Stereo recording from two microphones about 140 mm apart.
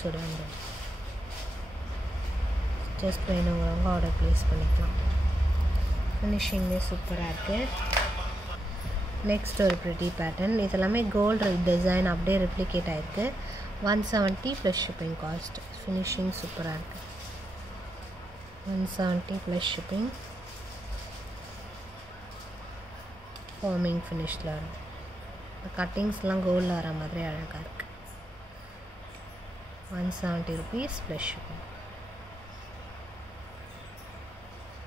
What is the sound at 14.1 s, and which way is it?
Speech, 25° right (ahead or behind).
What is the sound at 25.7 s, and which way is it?
Speech, 10° right (ahead or behind).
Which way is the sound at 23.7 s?
10° right (ahead or behind).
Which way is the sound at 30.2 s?
5° right (ahead or behind).